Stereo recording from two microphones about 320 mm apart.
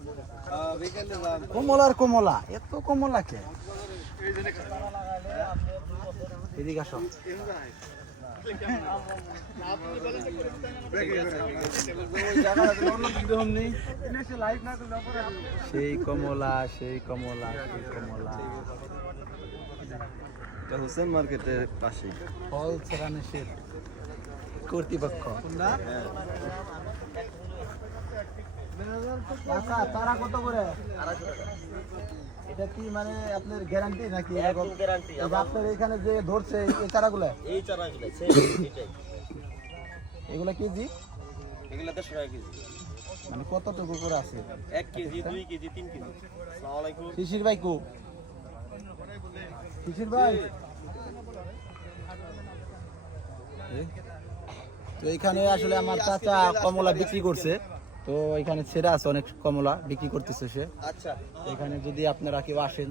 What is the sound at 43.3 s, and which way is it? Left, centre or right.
A man's voice, right.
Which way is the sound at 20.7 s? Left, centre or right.
Right.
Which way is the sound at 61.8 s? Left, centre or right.
Centre.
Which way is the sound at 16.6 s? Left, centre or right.
Left.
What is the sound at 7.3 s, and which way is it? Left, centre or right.
Speech, left.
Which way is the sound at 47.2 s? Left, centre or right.
Centre.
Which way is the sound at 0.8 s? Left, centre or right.
Centre.